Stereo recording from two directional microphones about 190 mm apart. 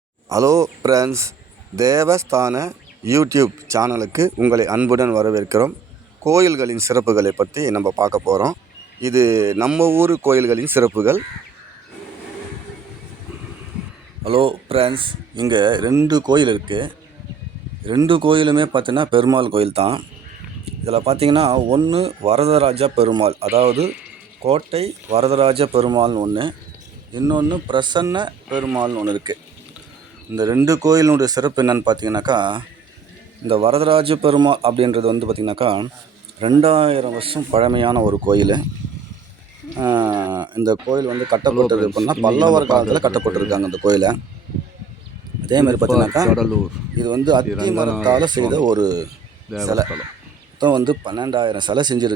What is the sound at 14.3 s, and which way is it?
Speech, 30° right (ahead or behind).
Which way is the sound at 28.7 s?
20° right (ahead or behind).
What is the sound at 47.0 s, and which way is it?
Speech, 20° right (ahead or behind).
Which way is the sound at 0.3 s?
15° right (ahead or behind).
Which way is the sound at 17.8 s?
25° right (ahead or behind).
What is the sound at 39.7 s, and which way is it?
Speech, 20° right (ahead or behind).